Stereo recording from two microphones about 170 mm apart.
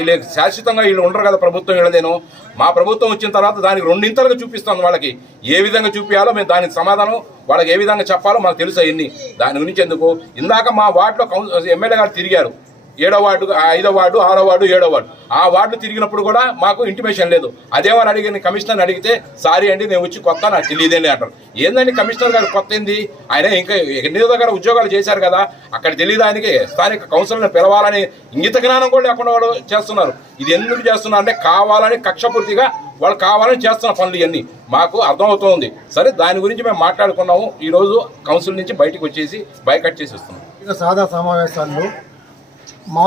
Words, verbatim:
వీళ్ళకి శాశ్వతంగా వీళ్ళు ఉండరు కదా, ప్రభుత్వం వీళ్ళదేను. మా ప్రభుత్వం వచ్చిన తర్వాత దానికి రెండింతలుగా చూపిస్తాం. వాళ్ళకి ఏ విధంగా చూపించాలో మేము దానికి సమాధానం వాళ్ళకి ఏ విధంగా చెప్పాలో మాకు తెలుసు అవన్నీ. దాని గురించి ఎందుకు, ఇందాక మా వార్డులో కౌన్సిల్ ఎమ్మెల్యే గారు తిరిగారు, ఏడో వార్డు, ఐదో వార్డు, ఆరో వార్డు, ఏడో వార్డు. ఆ వార్డు తిరిగినప్పుడు కూడా మాకు ఇంటిమేషన్ లేదు. అదేమని అడిగిన కమిషనర్ని అడిగితే సారీ అండి నేను వచ్చి కొత్త నాకు తెలియదండి అంటారు. ఏందండి కమిషనర్ గారు కొత్త ఏంది, ఆయన ఇంకా ఎన్నో దగ్గర ఉద్యోగాలు చేశారు కదా, అక్కడ తెలియదు ఆయనకి స్థానిక కౌన్సిలర్ని పిలవాలని ఇంగిత జ్ఞానం కూడా లేకుండా వాళ్ళు చేస్తున్నారు. ఇది ఎందుకు చేస్తున్నారు అంటే కావాలని కక్షపూర్తిగా వాళ్ళు కావాలని చేస్తున్న పనులు ఇవన్నీ మాకు అర్థమవుతుంది. సరే దాని గురించి మేము మాట్లాడుకున్నాము. ఈరోజు కౌన్సిల్ నుంచి బయటకు వచ్చేసి బైకట్ చేసి వస్తున్నాం. సాదా సమావేశాల్లో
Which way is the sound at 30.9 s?
35° left (ahead or behind).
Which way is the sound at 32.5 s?
Centre (ahead or behind).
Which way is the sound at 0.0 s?
5° left (ahead or behind).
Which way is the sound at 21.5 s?
5° left (ahead or behind).